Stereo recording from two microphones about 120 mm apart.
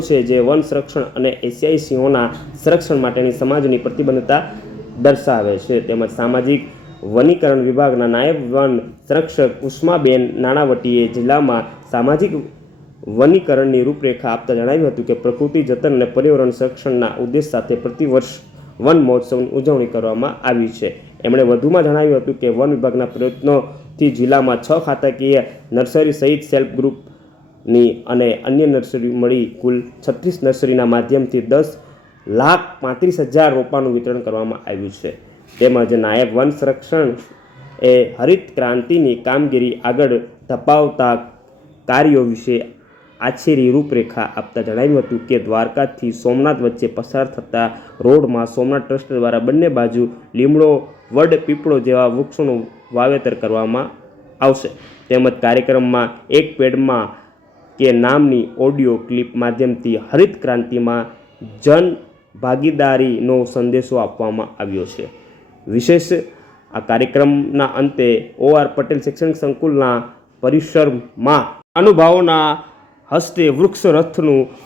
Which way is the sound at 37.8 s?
35° left (ahead or behind).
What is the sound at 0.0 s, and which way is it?
A man's voice, 35° left (ahead or behind).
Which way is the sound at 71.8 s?
10° left (ahead or behind).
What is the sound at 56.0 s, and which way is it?
A man's voice, 25° left (ahead or behind).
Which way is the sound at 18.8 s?
30° left (ahead or behind).